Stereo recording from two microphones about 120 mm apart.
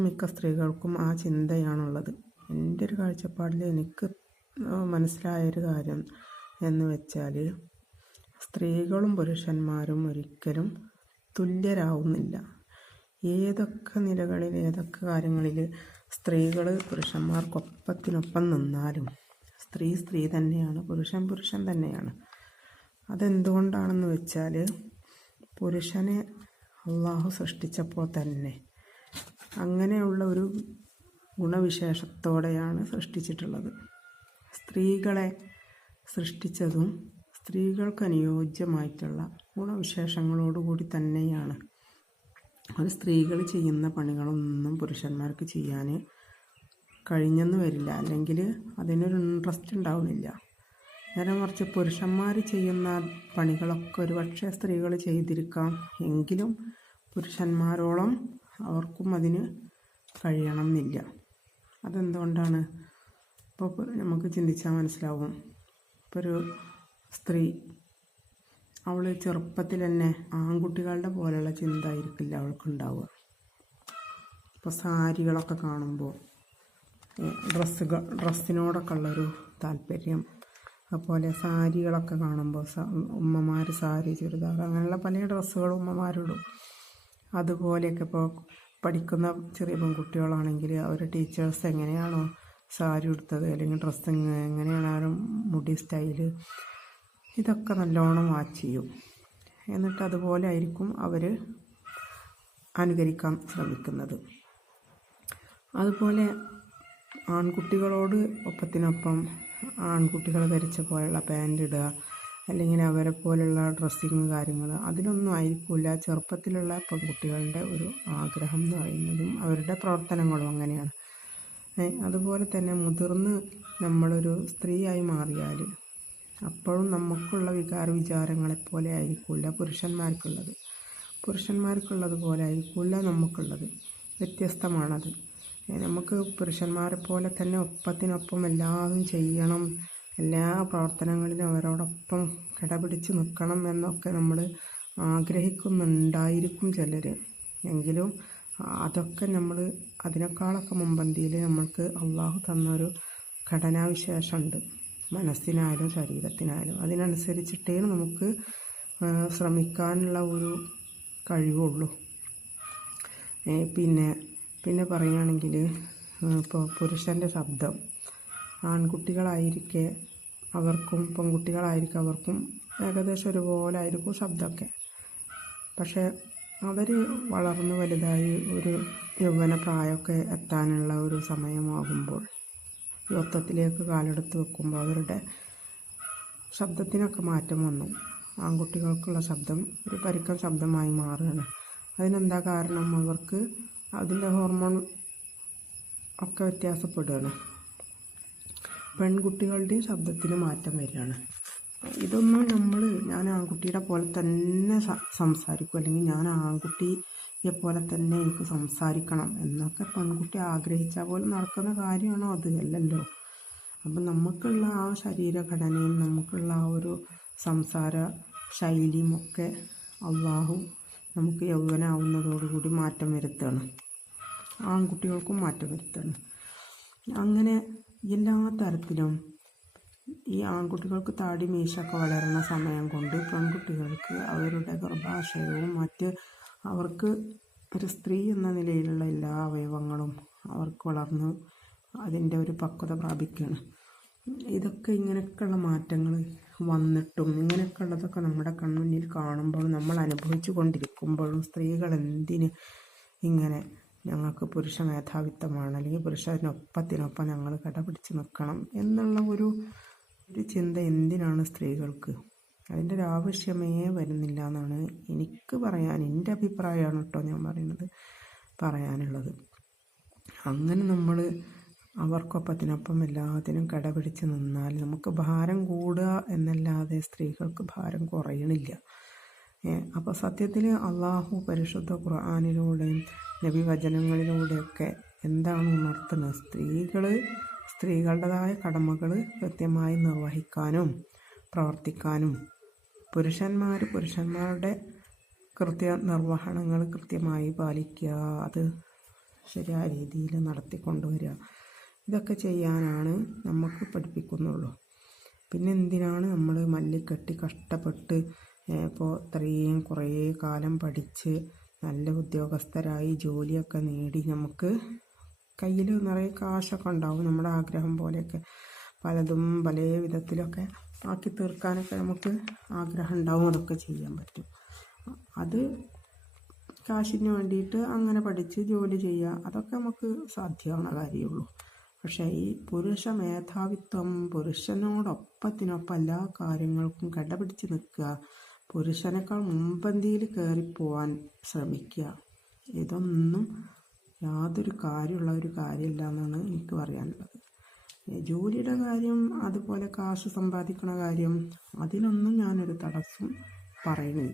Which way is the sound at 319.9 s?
5° right (ahead or behind).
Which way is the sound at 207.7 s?
15° left (ahead or behind).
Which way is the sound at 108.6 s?
20° right (ahead or behind).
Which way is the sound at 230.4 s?
30° left (ahead or behind).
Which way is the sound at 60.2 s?
15° left (ahead or behind).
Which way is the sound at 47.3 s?
10° left (ahead or behind).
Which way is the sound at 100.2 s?
15° right (ahead or behind).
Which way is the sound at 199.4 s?
25° right (ahead or behind).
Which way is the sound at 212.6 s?
30° left (ahead or behind).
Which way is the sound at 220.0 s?
10° left (ahead or behind).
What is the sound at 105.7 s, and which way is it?
Speech, 15° right (ahead or behind).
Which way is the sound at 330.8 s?
30° left (ahead or behind).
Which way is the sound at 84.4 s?
15° right (ahead or behind).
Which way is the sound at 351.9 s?
35° left (ahead or behind).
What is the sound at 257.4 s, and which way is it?
Speech, 20° right (ahead or behind).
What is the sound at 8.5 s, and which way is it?
A woman's voice, 15° right (ahead or behind).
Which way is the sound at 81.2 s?
30° right (ahead or behind).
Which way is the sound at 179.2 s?
30° right (ahead or behind).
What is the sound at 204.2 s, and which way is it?
Jingle bell, 25° left (ahead or behind).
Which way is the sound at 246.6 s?
10° left (ahead or behind).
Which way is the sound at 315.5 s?
5° right (ahead or behind).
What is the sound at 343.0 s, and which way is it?
A woman's voice, 35° left (ahead or behind).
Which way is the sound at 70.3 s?
15° left (ahead or behind).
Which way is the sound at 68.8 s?
15° left (ahead or behind).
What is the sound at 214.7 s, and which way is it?
Speech, 25° left (ahead or behind).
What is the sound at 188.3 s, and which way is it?
Speech, 20° right (ahead or behind).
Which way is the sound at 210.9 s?
5° left (ahead or behind).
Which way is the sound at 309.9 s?
40° right (ahead or behind).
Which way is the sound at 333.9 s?
35° left (ahead or behind).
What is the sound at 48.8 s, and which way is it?
Speech, 15° left (ahead or behind).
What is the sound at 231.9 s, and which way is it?
Speech, 20° left (ahead or behind).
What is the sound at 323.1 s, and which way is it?
Speech, 35° left (ahead or behind).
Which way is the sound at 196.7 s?
35° right (ahead or behind).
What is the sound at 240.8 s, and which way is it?
Speech, 30° left (ahead or behind).